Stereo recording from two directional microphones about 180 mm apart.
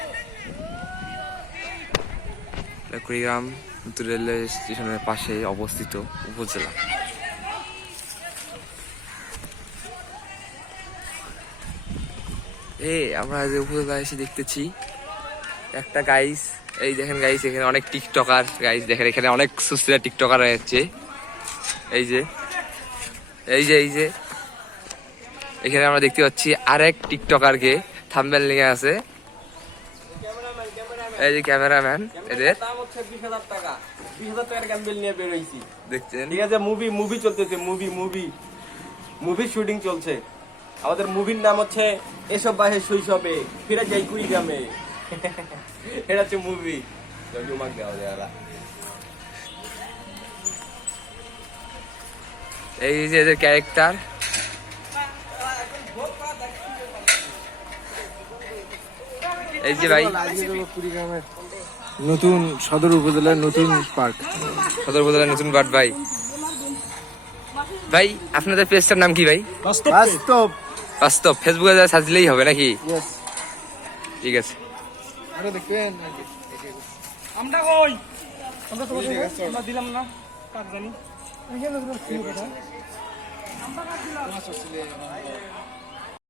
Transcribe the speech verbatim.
Kurigram railway স্টেশনের পাশে অবস্থিত উপজেলা। এই আমরা যে উপজেলা এসে দেখতেছি একটা গাইস, এই দেখেন গাইস, এখানে অনেক টিকটকার গাইস, দেখেন এখানে অনেক সুস্থিরা টিকটকার আছে। এই যে এই যে এই যে এখানে আমরা দেখতে পাচ্ছি আরেক টিকটকারকে, থাম্বনেল লিখে আছে, এই যে ক্যামেরাম্যান এদের দাম হচ্ছে বিশ হাজার টাকা, বিশ হাজার টাকার ক্যাম্বেল নিয়ে বের হইছি, দেখছেন? ঠিক আছে, মুভি মুভি চলতেছে, মুভি মুভি মুভি শুটিং চলছে। আমাদের মুভির নাম হচ্ছে এসব বাহে শৈশবে ফিরে যাই কুড়িগ্রামে। এটা হচ্ছে মুভি। জুমাক দেওয়া যায়। এই যে এদের ক্যারেক্টার, এই যে ভাই কুড়িগ্রামের নতুন সদর উপজেলার নতুন পার্ক, সদর উপজেলার নতুন পার্ক। ভাই ভাই আপনাদের পেজটার নাম কি ভাই? বাস্তব। বাস্তব ফেসবুকে যা সাজলেই হবে নাকি? ঠিক আছে। আরে দেখবেন আমরা কই আমরা তো আমরা দিলাম না কাক জানি আমরা কাক দিলাম।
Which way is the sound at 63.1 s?
10° right (ahead or behind).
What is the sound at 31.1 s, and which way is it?
Speech, 5° left (ahead or behind).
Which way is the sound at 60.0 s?
30° right (ahead or behind).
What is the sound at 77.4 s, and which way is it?
A man's voice, 55° right (ahead or behind).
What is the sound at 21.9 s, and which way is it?
Speech, 5° right (ahead or behind).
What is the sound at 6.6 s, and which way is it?
Speech, 45° right (ahead or behind).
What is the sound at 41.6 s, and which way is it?
A man's voice, 35° right (ahead or behind).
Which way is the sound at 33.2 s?
25° right (ahead or behind).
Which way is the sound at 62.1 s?
35° right (ahead or behind).